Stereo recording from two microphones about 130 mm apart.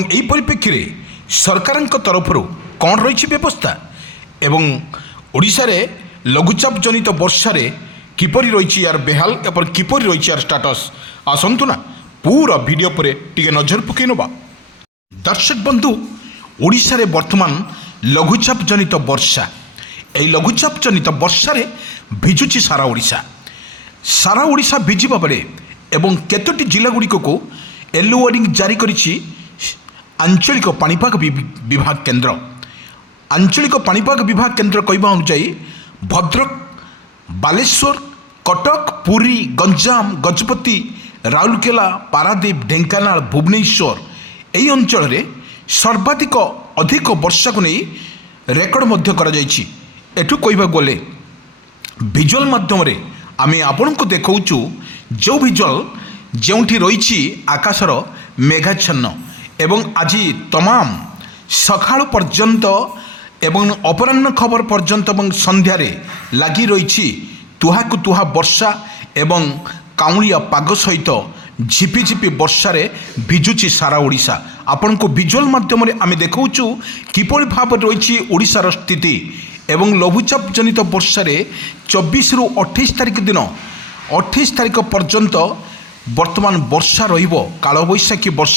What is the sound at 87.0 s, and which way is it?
A man's voice, 35° left (ahead or behind).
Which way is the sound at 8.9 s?
30° left (ahead or behind).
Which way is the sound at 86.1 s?
20° left (ahead or behind).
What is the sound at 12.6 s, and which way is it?
A man's voice, 35° left (ahead or behind).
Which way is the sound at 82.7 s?
20° left (ahead or behind).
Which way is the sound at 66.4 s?
25° left (ahead or behind).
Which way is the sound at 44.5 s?
25° left (ahead or behind).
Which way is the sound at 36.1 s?
55° left (ahead or behind).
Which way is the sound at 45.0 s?
30° left (ahead or behind).